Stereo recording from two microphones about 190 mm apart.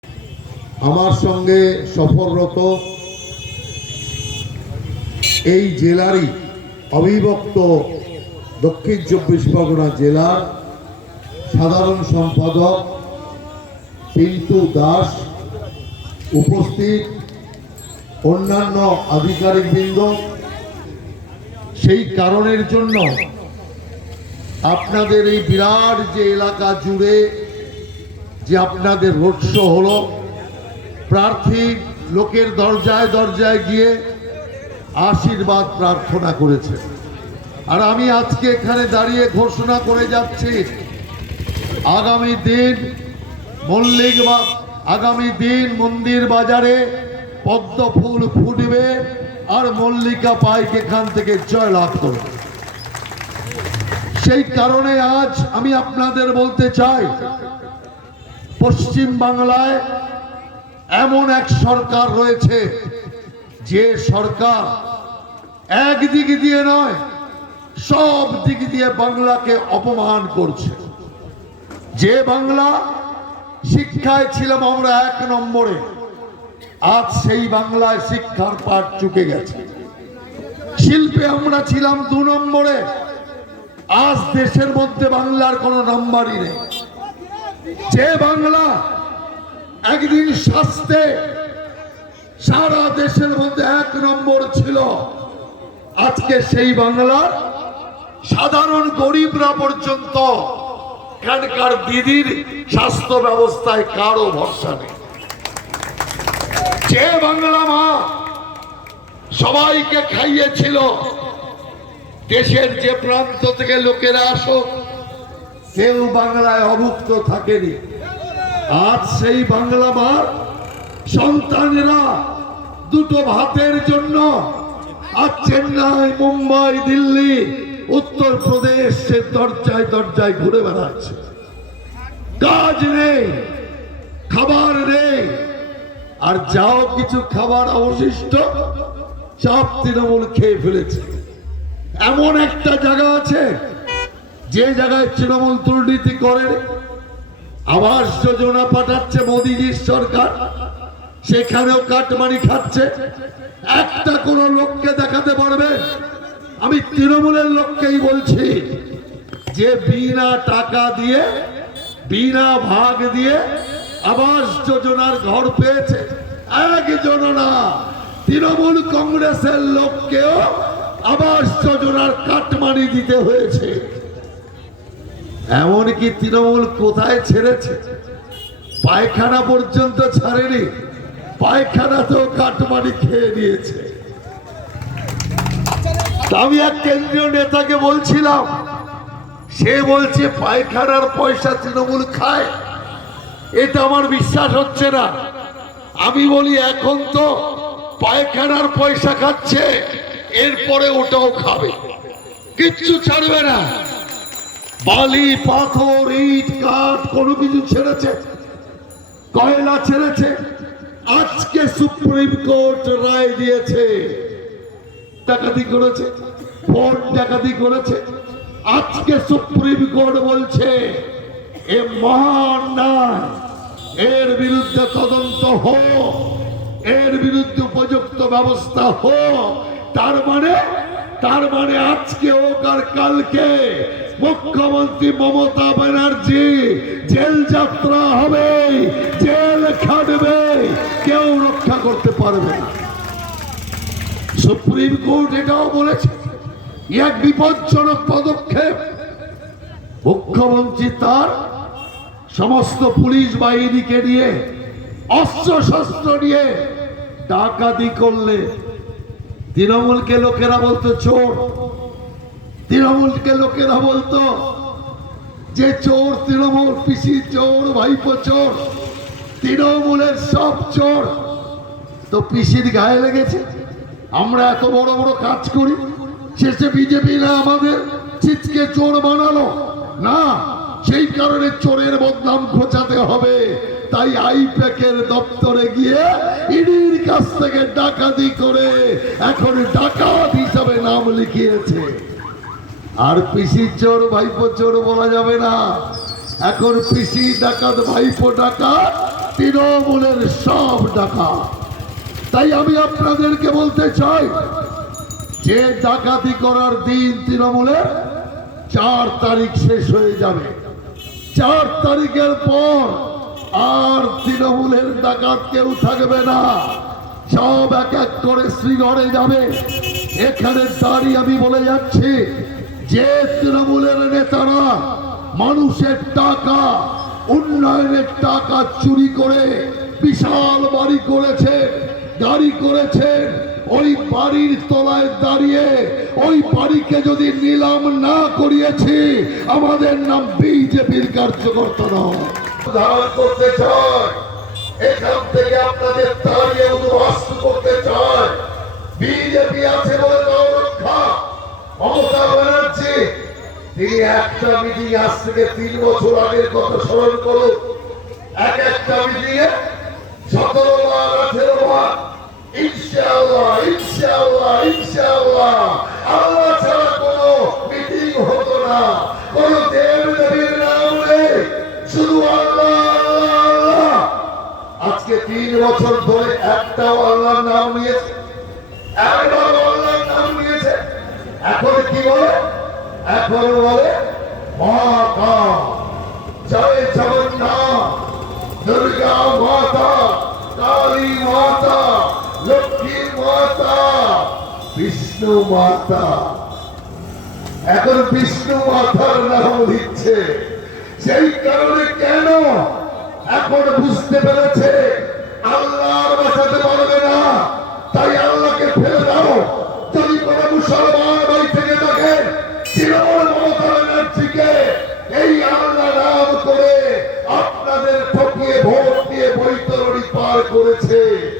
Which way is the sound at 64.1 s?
45° right (ahead or behind).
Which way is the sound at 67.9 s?
45° right (ahead or behind).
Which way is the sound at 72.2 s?
45° right (ahead or behind).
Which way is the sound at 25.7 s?
90° right.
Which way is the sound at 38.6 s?
55° right (ahead or behind).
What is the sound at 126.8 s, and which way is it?
A man's voice, 45° right (ahead or behind).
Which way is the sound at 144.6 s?
60° right (ahead or behind).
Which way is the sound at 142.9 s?
75° right (ahead or behind).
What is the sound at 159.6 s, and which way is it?
A man's voice, 90° right.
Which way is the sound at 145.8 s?
75° right (ahead or behind).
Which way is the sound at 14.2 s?
60° left (ahead or behind).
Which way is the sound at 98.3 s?
40° right (ahead or behind).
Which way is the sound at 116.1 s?
50° right (ahead or behind).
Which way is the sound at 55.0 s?
90° right.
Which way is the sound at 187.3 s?
40° right (ahead or behind).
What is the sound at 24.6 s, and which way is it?
A man's voice, 50° right (ahead or behind).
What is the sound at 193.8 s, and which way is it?
A man's voice, 25° left (ahead or behind).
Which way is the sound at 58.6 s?
50° right (ahead or behind).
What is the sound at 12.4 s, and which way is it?
A man's voice, 55° left (ahead or behind).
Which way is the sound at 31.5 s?
50° right (ahead or behind).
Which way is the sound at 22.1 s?
45° right (ahead or behind).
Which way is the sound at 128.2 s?
70° right (ahead or behind).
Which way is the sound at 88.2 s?
60° right (ahead or behind).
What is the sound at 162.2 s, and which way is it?
Speech, 80° right.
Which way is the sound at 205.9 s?
60° right (ahead or behind).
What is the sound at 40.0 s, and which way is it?
Mantra, 90° right.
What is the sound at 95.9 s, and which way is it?
A man's voice, 60° right (ahead or behind).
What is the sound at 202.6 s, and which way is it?
Speech, 65° left (ahead or behind).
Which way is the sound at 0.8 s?
55° left (ahead or behind).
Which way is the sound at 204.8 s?
40° left (ahead or behind).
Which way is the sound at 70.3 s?
50° right (ahead or behind).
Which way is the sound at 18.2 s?
55° left (ahead or behind).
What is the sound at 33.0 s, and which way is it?
A man's voice, 50° right (ahead or behind).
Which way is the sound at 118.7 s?
85° right.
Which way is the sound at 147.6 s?
85° right.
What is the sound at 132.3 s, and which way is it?
Speech, 70° right (ahead or behind).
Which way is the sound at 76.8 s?
65° right (ahead or behind).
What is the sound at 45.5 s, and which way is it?
A man's voice, 45° right (ahead or behind).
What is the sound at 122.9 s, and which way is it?
A man's voice, 90° right.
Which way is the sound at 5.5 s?
55° left (ahead or behind).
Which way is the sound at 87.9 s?
70° right (ahead or behind).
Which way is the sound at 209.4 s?
60° right (ahead or behind).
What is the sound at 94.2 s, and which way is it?
Speech, 50° right (ahead or behind).